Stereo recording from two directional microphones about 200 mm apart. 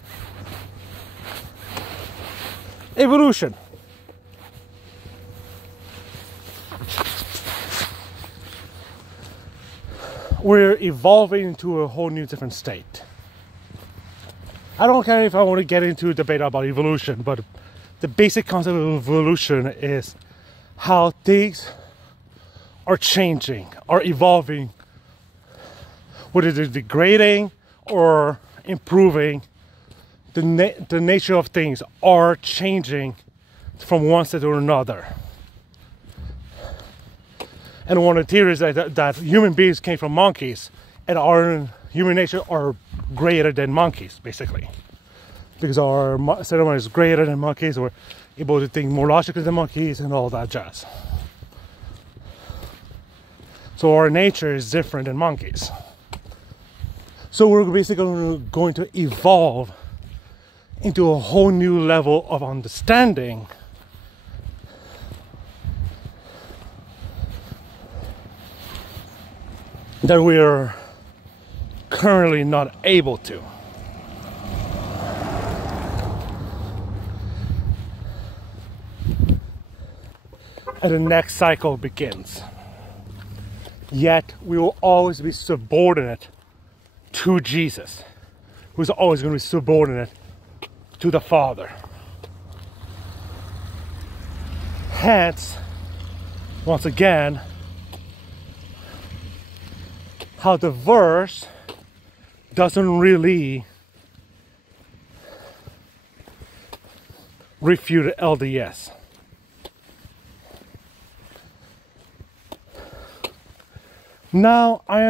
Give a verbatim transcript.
Evolution. We're evolving into a whole new different state. I don't care if I want to get into a debate about evolution, but the basic concept of evolution is how things are changing, are evolving, whether they're degrading or improving. The, na- the nature of things are changing from one state to another. And one of the theories that, that, that human beings came from monkeys, and our human nature are greater than monkeys, basically. Because our ceremony is greater than monkeys, we're able to think more logically than monkeys and all that jazz. So our nature is different than monkeys. So we're basically going to evolve into a whole new level of understanding that we are currently not able to. And the next cycle begins. Yet we will always be subordinate to Jesus, who's always going to be subordinate to the Father. Hence, once again, how the verse doesn't really refute L D S. Now I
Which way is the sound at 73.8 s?
35° left (ahead or behind).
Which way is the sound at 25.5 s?
20° left (ahead or behind).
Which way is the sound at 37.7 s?
15° left (ahead or behind).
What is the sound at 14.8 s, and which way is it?
Speech, 20° left (ahead or behind).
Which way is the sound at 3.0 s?
5° left (ahead or behind).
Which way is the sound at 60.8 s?
20° left (ahead or behind).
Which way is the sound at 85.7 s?
10° left (ahead or behind).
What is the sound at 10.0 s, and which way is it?
Speech, 15° left (ahead or behind).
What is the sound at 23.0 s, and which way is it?
Speech, 5° left (ahead or behind).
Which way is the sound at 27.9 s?
10° left (ahead or behind).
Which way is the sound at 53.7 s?
15° left (ahead or behind).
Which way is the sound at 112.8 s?
15° left (ahead or behind).